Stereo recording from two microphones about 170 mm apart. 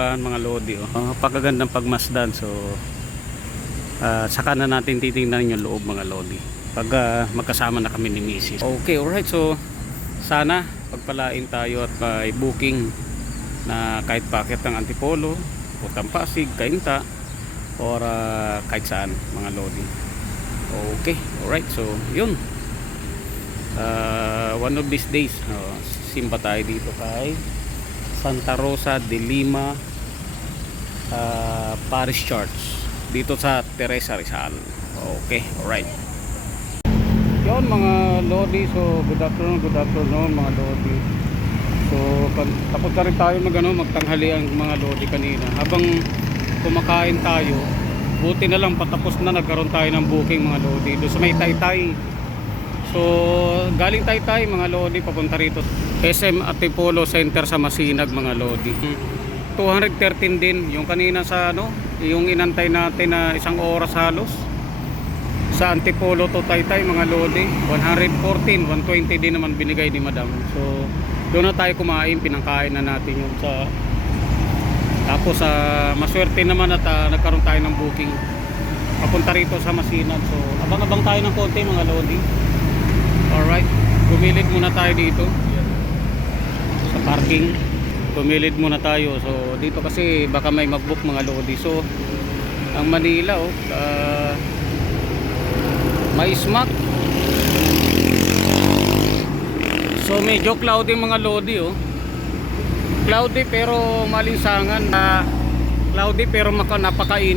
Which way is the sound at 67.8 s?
15° right (ahead or behind).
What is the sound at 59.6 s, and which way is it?
Speech, 10° right (ahead or behind).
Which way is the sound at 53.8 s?
5° right (ahead or behind).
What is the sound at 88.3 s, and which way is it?
Speech, 15° right (ahead or behind).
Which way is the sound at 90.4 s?
Centre (ahead or behind).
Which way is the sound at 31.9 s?
10° right (ahead or behind).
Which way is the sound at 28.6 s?
10° right (ahead or behind).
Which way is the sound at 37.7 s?
5° right (ahead or behind).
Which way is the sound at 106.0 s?
15° right (ahead or behind).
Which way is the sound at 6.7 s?
25° right (ahead or behind).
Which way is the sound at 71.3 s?
20° right (ahead or behind).